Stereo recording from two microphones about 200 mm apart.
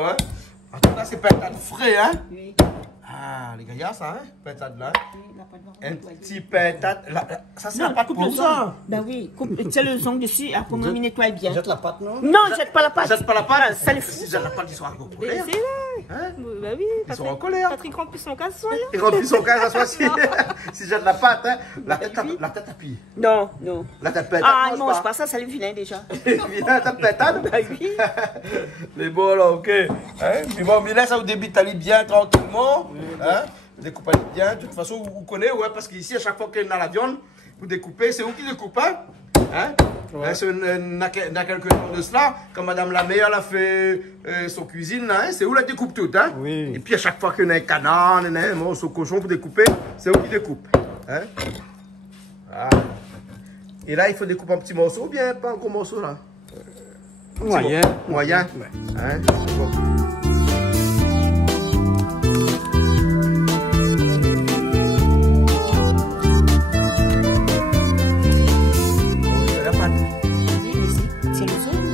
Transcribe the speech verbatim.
Hein? Attends, là, c'est patate frais, hein? Oui. Ah, les gars, il y a ça, hein? Patate là. Oui, la pâte un petit patate. Ça, c'est la pâte pour ça. Ben oui, c'est le zong dessus, après, on nettoie bien. Jette la pâte, non? Non, jette pas la pâte. Jette pas la pâte. Ça les fout. Jette la pâte, ils sont en colère. C'est là. Hein? Ben oui. Ils sont en colère. Patrick remplit son casse soi. Il remplit son casse soi si si jette la pâte, hein? La tête à pied. Non, non. La tête patate. Ah, il mange pas ça, ça les vilain déjà. Vilain, la tête patate? Ben oui. Les beaux là, ok. Mais bon, mais là, ça vous débite bien tranquillement. Hein? Vous découpez bien, de toute façon vous, vous connaissez, ouais, parce qu'ici à chaque fois qu'il y a la viande, vous découpez, c'est vous qui découpez, hein? Ouais. C'est n'a quelques temps de cela, quand madame la mère a fait euh, son cuisine, hein? C'est vous la découpe toute, hein? Oui. Et puis à chaque fois qu'il y a un canard, un morceau de cochon pour découper, c'est vous qui découpez, hein? Voilà. Et là il faut découper un petit morceau ou bien pas un gros morceau là? Moyen. Moyen. Ouais. Hein? Bon.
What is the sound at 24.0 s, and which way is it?
Speech, 20° right (ahead or behind).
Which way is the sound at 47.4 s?
15° right (ahead or behind).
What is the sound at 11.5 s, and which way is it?
Speech, 30° right (ahead or behind).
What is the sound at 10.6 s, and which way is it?
A woman's voice, centre (ahead or behind).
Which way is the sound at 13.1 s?
15° left (ahead or behind).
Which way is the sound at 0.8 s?
5° left (ahead or behind).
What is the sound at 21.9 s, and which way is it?
A woman's voice, centre (ahead or behind).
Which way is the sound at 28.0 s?
20° right (ahead or behind).